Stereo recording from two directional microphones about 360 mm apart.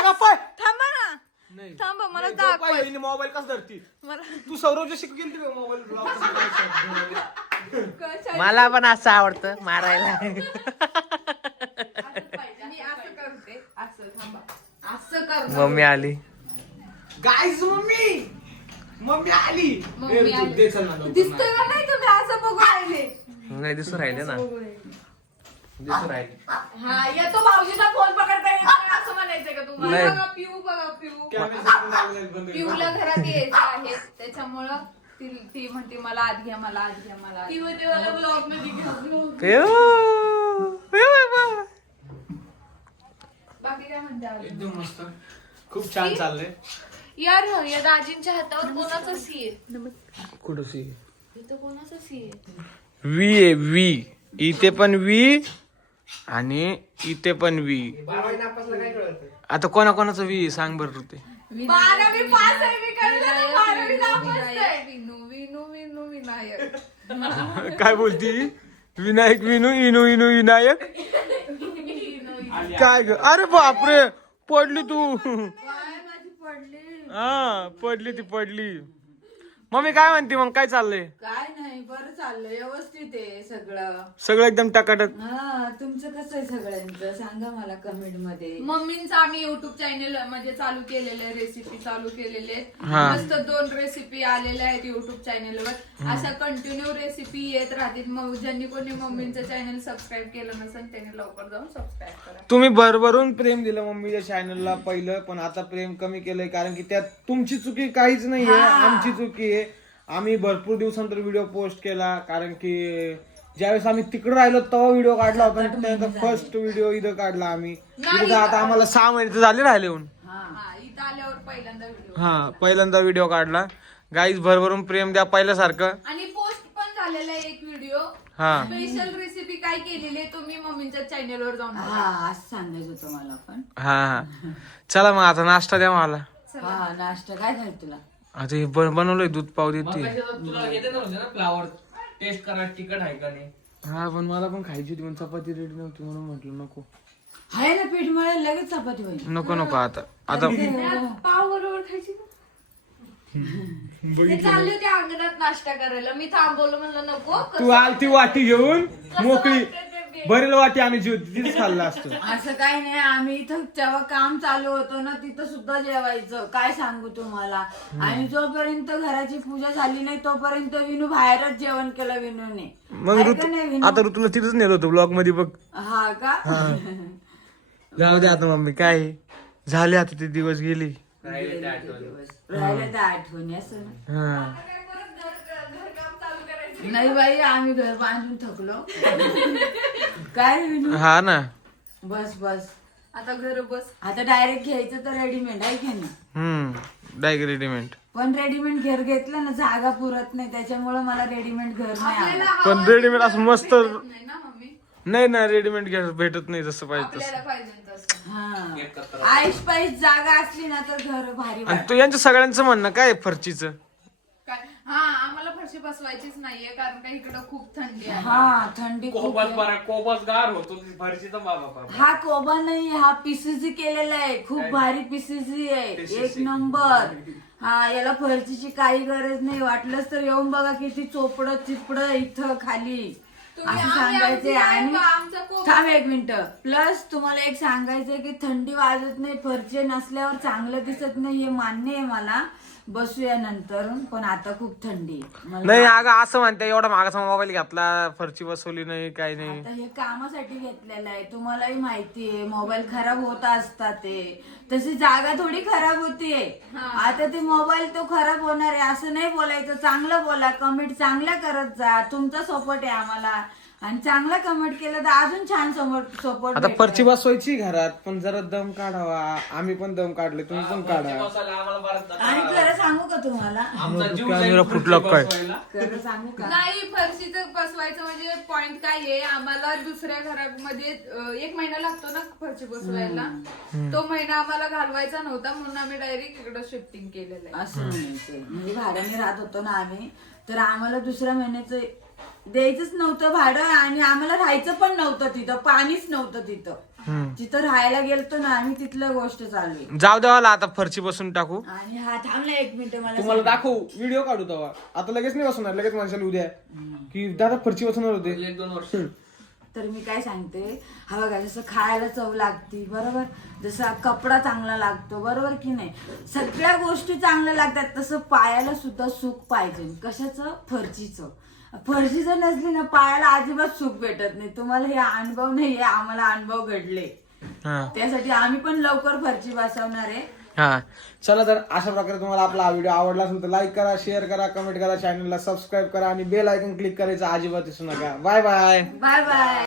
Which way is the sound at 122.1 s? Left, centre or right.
Centre.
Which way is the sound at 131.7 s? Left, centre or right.
Centre.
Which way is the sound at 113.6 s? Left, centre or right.
Centre.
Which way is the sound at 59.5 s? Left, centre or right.
Centre.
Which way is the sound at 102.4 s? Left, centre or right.
Centre.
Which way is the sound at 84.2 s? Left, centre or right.
Centre.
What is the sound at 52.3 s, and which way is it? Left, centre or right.
Speech, centre.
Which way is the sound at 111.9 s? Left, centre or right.
Centre.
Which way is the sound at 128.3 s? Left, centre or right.
Centre.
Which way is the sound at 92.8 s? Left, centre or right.
Centre.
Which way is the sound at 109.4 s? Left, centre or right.
Centre.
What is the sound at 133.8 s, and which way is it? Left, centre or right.
A man's voice, centre.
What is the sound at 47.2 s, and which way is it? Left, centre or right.
A woman's voice, left.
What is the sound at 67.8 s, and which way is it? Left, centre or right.
Speech, centre.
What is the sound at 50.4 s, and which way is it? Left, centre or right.
Speech, centre.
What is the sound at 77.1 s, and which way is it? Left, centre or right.
A man's voice, centre.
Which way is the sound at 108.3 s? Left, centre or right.
Right.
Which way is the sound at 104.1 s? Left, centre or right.
Centre.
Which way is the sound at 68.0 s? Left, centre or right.
Centre.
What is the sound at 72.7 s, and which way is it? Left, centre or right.
A man's voice, centre.